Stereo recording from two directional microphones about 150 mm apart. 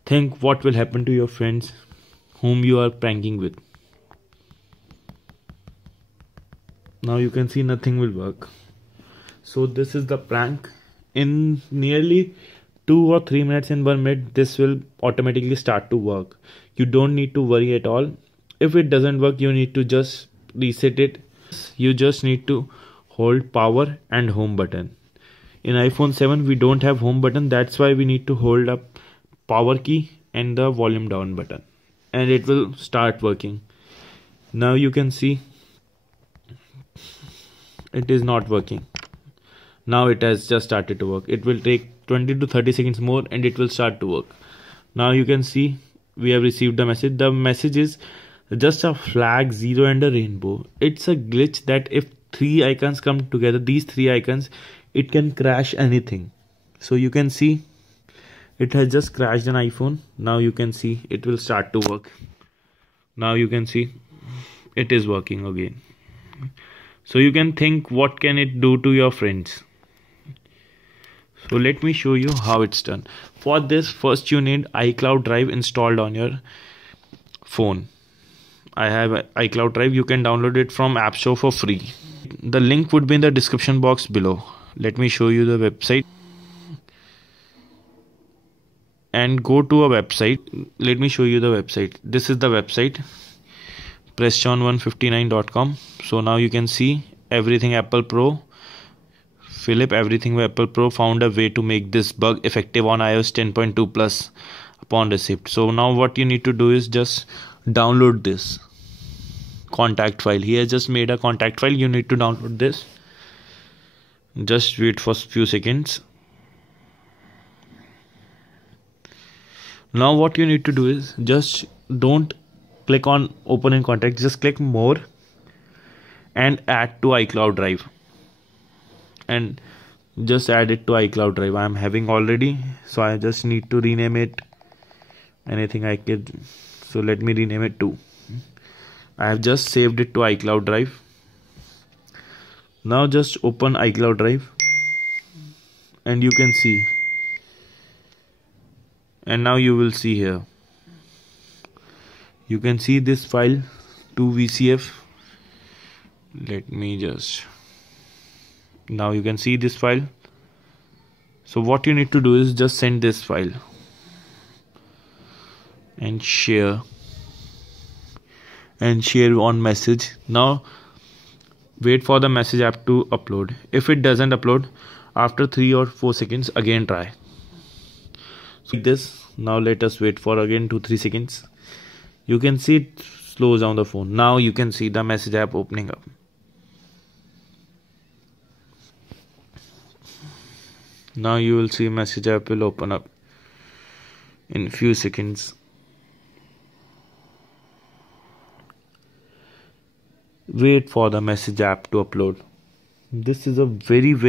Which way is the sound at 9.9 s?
30° right (ahead or behind).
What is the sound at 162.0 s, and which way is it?
Speech, 35° left (ahead or behind).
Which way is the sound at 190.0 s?
15° left (ahead or behind).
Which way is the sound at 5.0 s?
15° left (ahead or behind).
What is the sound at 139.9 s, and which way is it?
Speech, 15° left (ahead or behind).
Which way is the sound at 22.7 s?
Centre (ahead or behind).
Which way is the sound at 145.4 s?
35° left (ahead or behind).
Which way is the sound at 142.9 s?
30° left (ahead or behind).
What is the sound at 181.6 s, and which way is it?
Speech, 30° left (ahead or behind).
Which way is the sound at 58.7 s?
20° left (ahead or behind).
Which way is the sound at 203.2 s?
55° left (ahead or behind).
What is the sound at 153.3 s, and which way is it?
Speech, 25° left (ahead or behind).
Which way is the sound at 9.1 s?
20° right (ahead or behind).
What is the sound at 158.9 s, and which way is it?
Speech, 5° left (ahead or behind).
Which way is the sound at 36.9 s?
5° right (ahead or behind).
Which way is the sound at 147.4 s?
25° left (ahead or behind).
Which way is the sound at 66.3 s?
5° right (ahead or behind).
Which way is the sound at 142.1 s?
25° left (ahead or behind).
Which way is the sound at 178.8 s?
30° left (ahead or behind).